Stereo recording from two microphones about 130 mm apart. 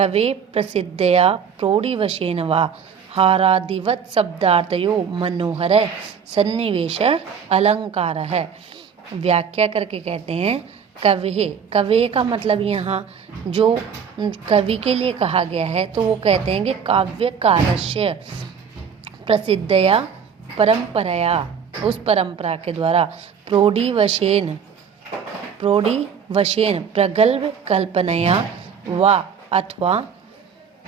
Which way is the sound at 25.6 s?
50° right (ahead or behind).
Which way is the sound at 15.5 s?
50° right (ahead or behind).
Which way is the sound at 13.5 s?
40° right (ahead or behind).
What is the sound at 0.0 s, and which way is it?
A woman's voice, 50° right (ahead or behind).